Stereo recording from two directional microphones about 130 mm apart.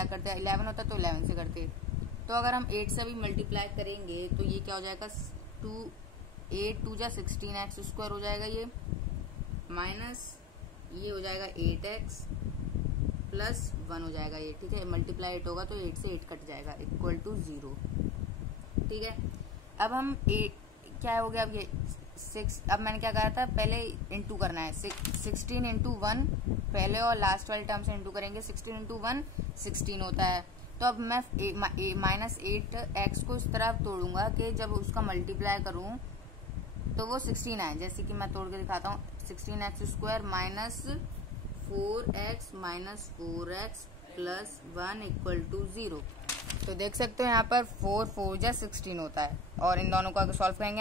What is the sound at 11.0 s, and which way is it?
Speech, 25° right (ahead or behind).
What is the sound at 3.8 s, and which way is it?
Speech, 20° right (ahead or behind).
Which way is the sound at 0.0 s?
25° right (ahead or behind).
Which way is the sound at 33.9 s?
25° right (ahead or behind).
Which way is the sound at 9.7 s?
40° right (ahead or behind).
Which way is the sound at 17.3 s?
25° right (ahead or behind).